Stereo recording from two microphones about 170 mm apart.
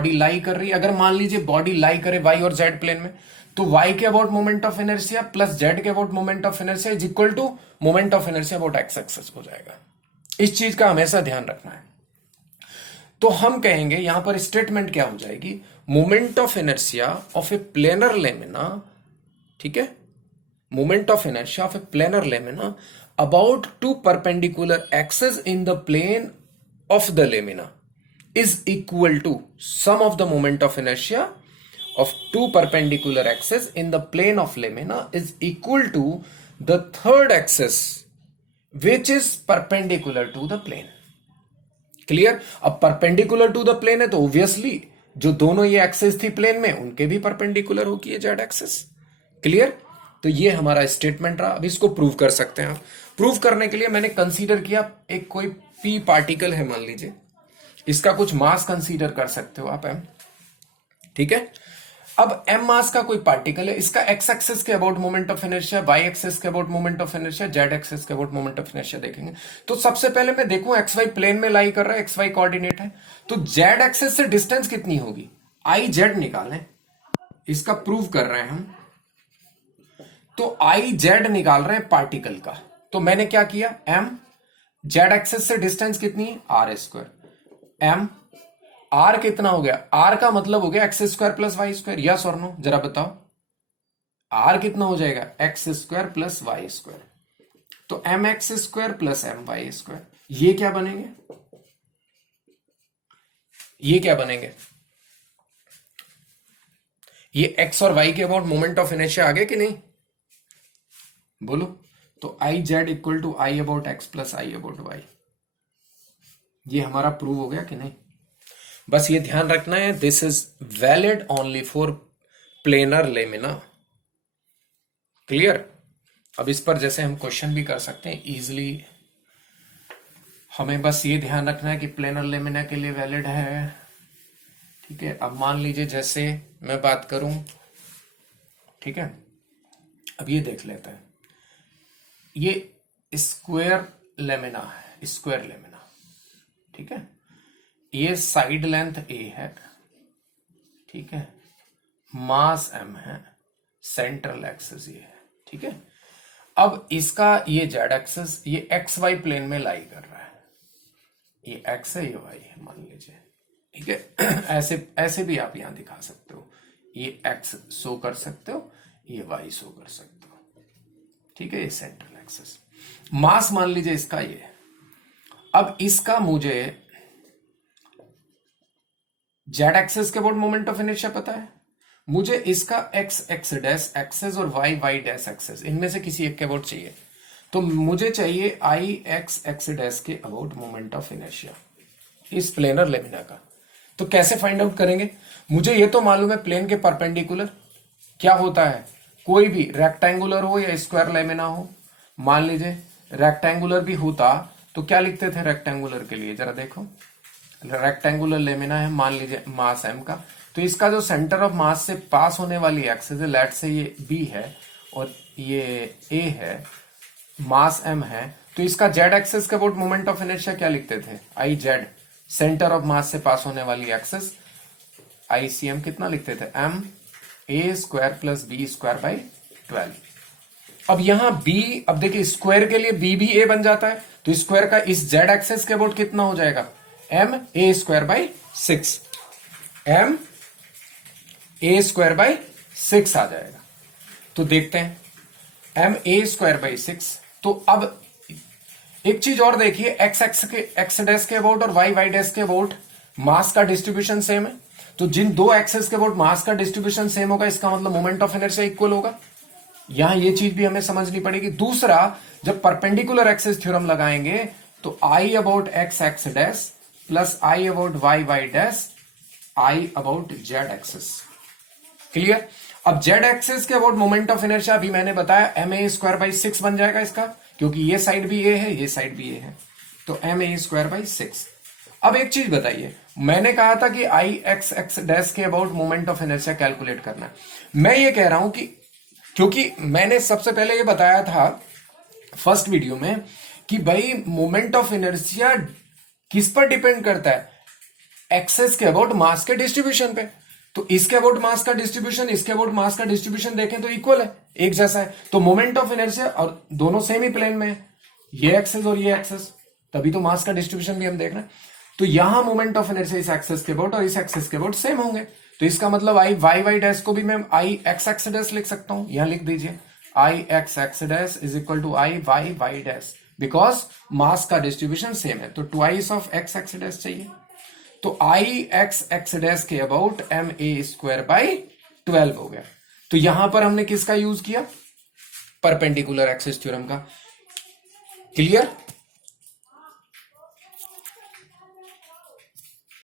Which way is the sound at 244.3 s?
35° right (ahead or behind).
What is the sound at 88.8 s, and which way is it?
Speech, 30° right (ahead or behind).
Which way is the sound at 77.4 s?
30° right (ahead or behind).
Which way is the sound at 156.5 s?
30° right (ahead or behind).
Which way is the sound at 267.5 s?
30° right (ahead or behind).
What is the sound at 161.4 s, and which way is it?
Speech, 20° right (ahead or behind).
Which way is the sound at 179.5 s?
30° right (ahead or behind).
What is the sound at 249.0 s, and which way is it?
Speech, 30° right (ahead or behind).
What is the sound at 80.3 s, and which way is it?
Speech, 35° right (ahead or behind).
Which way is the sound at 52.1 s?
50° right (ahead or behind).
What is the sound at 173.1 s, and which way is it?
Speech, 35° right (ahead or behind).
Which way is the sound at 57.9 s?
30° right (ahead or behind).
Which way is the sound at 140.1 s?
30° right (ahead or behind).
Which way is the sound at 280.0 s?
30° right (ahead or behind).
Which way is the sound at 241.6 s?
30° right (ahead or behind).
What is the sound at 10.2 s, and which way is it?
Speech, 30° right (ahead or behind).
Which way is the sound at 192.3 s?
30° right (ahead or behind).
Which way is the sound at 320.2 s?
25° right (ahead or behind).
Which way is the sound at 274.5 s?
30° right (ahead or behind).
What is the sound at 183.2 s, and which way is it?
Speech, 30° right (ahead or behind).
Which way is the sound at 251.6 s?
30° right (ahead or behind).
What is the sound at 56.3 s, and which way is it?
Speech, 60° right (ahead or behind).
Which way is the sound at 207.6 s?
20° right (ahead or behind).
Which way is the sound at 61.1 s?
55° right (ahead or behind).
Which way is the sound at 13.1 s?
30° right (ahead or behind).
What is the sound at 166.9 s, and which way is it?
Speech, 25° right (ahead or behind).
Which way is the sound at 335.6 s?
40° right (ahead or behind).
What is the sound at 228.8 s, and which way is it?
Speech, 25° right (ahead or behind).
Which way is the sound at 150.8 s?
25° right (ahead or behind).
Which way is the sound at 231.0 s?
35° right (ahead or behind).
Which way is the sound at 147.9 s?
30° right (ahead or behind).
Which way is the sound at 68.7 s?
30° right (ahead or behind).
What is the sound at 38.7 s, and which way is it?
Speech, 25° right (ahead or behind).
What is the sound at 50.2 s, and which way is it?
Speech, 35° right (ahead or behind).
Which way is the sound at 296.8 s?
30° right (ahead or behind).